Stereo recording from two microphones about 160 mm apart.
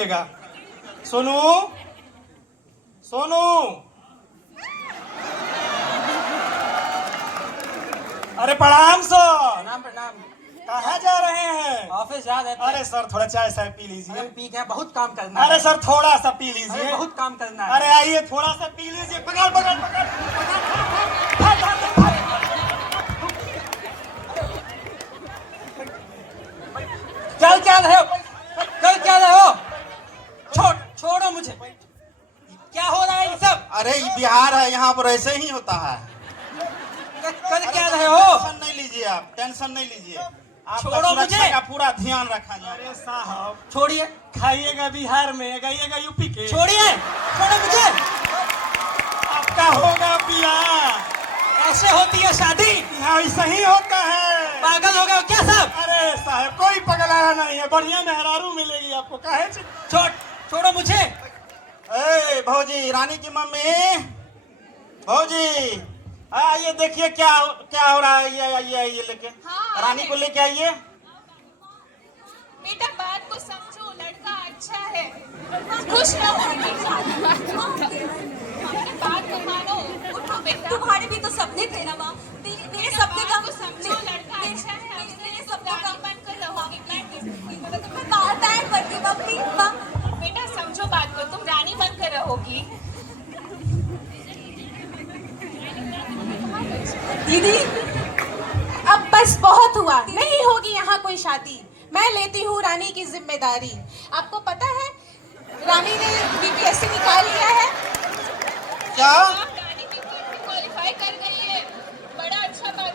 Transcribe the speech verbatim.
सोनू सोनू अरे प्रणाम सर। प्रणाम प्रणाम। कहाँ जा रहे हैं? ऑफिस जा रहे थे। अरे सर थोड़ा चाय साय पी लीजिए। पी के बहुत काम करना है। अरे सर थोड़ा सा पी लीजिए। बहुत काम करना है। अरे आइए थोड़ा सा पी लीजिए। पकड़ पकड़ पकड़ चल क्या रहे हो? चल क्या रहे हो? छोड़ छोड़ो मुझे। क्या हो रहा है ये सब? अरे बिहार है, यहाँ पर ऐसे ही होता है। कर क्या रहे हो? टेंशन नहीं लीजिए आप, टेंशन नहीं लीजिए। छोड़ो मुझे का पूरा ध्यान रखा जाए। अरे साहब छोड़िए। खाइएगा बिहार में, गाइएगा यूपी के। छोड़िए, छोड़ो मुझे। आपका होगा बिहार। ऐसे होती है शादी? यहाँ ऐसा ही होता है। पागल हो गए क्या सब? अरे साहब कोई पगला नहीं है, बढ़िया मेहरारू मिलेगी आपको। काहे छोड़ छोड़ो मुझे। ए भौजी, रानी की मम्मी, भौजी आइए देखिए क्या क्या हो रहा है। ये आइए आइए लेके। हाँ, रानी को लेके आइए। बेटा बात को समझो, लड़का अच्छा है, खुश रहो। बात को मानो। उठो बेटा। तुम्हारे भी तो सपने थे ना माँ। मेरे सपने का तो समझो, लड़का अच्छा है। मेरे सपनों का मन कर रहोगी। मैं बाहर बैठ पड़ती माँ, प्लीज माँ। बेटा समझो बात को, तुम रानी बनकर रहोगी। दीदी अब बस बहुत हुआ, नहीं होगी यहाँ कोई शादी। मैं लेती हूँ रानी की जिम्मेदारी। आपको पता है रानी ने बीपीएससी निकाल लिया है। क्या? रानी बीपीएससी क्वालिफाई कर गई है। बड़ा अच्छा बात।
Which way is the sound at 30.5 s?
15° right (ahead or behind).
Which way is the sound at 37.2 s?
15° right (ahead or behind).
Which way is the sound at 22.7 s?
60° left (ahead or behind).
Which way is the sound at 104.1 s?
20° right (ahead or behind).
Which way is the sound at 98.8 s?
15° right (ahead or behind).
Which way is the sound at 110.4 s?
20° right (ahead or behind).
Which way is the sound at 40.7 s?
15° right (ahead or behind).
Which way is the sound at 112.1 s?
30° right (ahead or behind).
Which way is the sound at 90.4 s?
15° right (ahead or behind).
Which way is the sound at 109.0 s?
15° right (ahead or behind).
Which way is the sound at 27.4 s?
15° right (ahead or behind).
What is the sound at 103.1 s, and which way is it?
A woman's voice, 20° right (ahead or behind).